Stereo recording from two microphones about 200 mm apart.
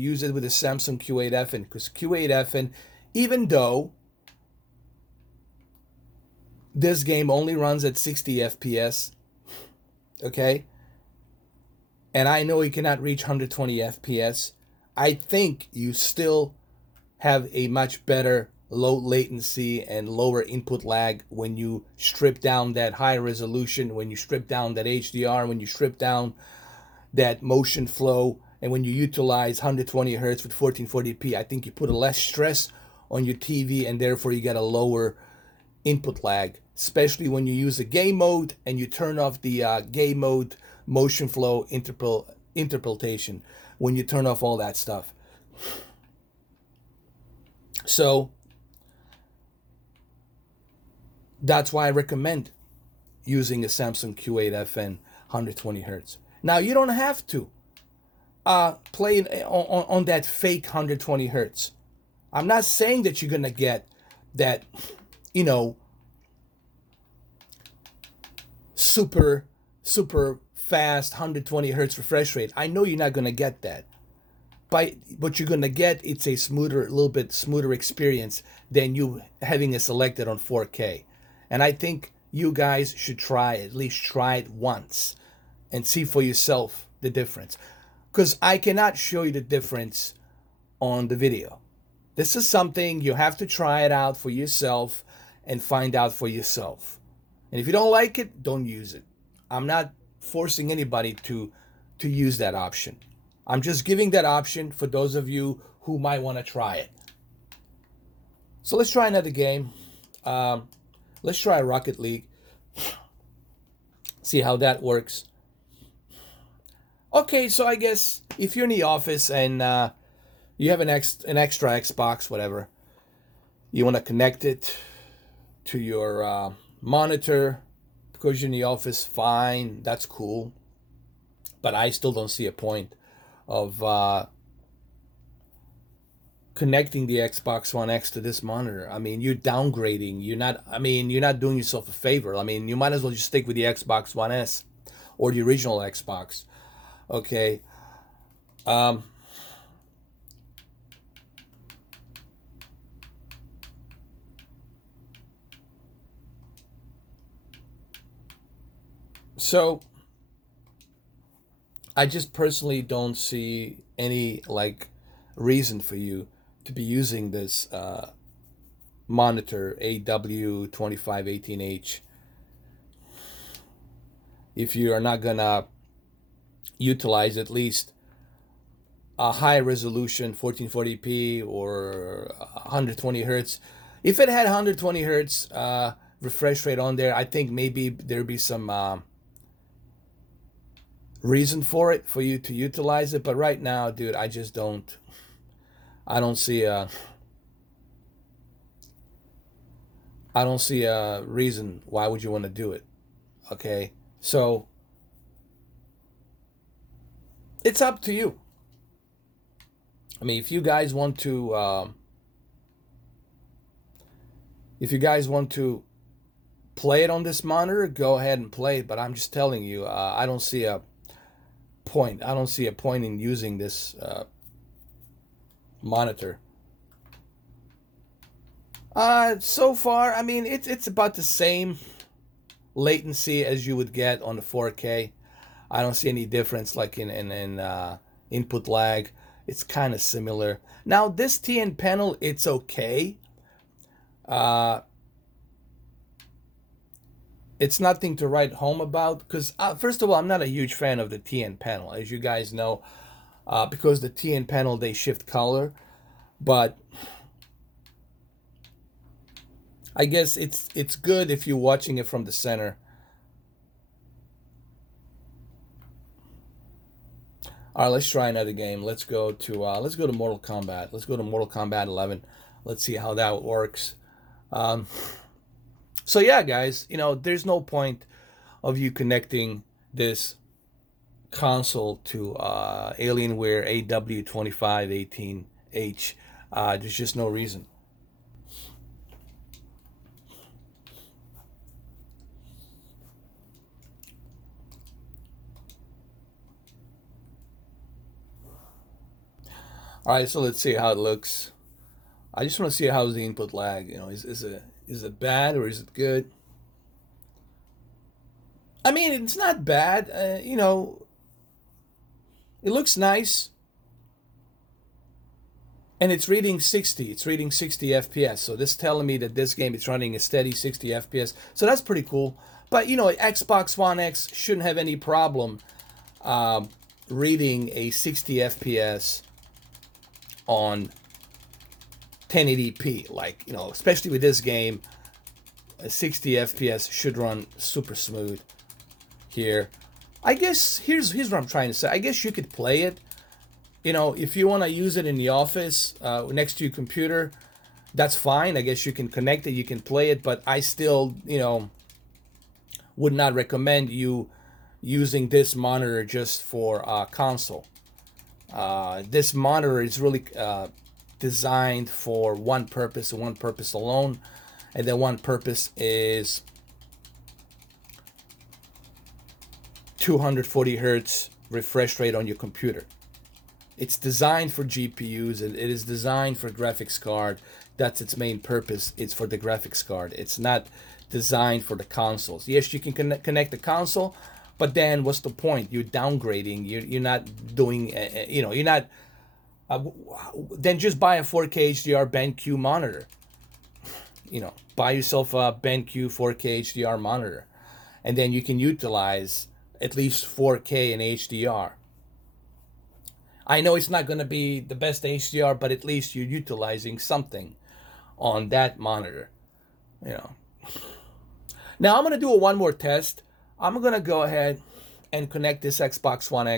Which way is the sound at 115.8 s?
25° left (ahead or behind).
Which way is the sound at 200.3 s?
20° left (ahead or behind).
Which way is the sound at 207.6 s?
25° left (ahead or behind).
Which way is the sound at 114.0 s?
15° left (ahead or behind).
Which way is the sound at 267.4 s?
20° left (ahead or behind).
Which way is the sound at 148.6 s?
25° left (ahead or behind).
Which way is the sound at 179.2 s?
25° left (ahead or behind).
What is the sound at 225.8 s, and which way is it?
Speech, 25° left (ahead or behind).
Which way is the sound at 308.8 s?
25° left (ahead or behind).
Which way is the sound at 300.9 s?
20° left (ahead or behind).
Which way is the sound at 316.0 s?
25° left (ahead or behind).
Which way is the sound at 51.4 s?
20° left (ahead or behind).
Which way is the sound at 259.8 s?
25° left (ahead or behind).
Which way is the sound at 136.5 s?
25° left (ahead or behind).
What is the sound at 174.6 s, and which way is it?
Speech, 25° left (ahead or behind).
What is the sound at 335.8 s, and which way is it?
Speech, 15° left (ahead or behind).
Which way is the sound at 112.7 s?
35° left (ahead or behind).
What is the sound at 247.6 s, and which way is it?
Speech, 15° left (ahead or behind).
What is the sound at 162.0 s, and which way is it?
Speech, 20° left (ahead or behind).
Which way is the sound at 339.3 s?
20° left (ahead or behind).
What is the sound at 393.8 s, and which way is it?
Speech, 20° left (ahead or behind).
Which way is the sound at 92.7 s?
15° left (ahead or behind).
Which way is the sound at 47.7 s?
25° left (ahead or behind).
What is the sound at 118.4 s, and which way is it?
Speech, 20° left (ahead or behind).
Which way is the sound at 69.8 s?
20° left (ahead or behind).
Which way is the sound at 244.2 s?
20° left (ahead or behind).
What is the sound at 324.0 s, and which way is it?
Speech, 20° left (ahead or behind).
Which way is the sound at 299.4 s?
25° left (ahead or behind).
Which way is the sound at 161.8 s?
20° left (ahead or behind).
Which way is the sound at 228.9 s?
15° left (ahead or behind).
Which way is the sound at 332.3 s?
15° left (ahead or behind).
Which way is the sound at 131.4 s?
30° left (ahead or behind).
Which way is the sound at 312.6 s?
25° left (ahead or behind).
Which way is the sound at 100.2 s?
30° left (ahead or behind).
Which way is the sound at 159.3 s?
25° left (ahead or behind).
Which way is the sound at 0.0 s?
20° left (ahead or behind).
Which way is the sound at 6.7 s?
20° left (ahead or behind).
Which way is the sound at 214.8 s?
20° left (ahead or behind).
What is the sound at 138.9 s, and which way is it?
Speech, 15° left (ahead or behind).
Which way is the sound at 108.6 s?
20° left (ahead or behind).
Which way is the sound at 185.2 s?
20° left (ahead or behind).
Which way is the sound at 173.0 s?
25° left (ahead or behind).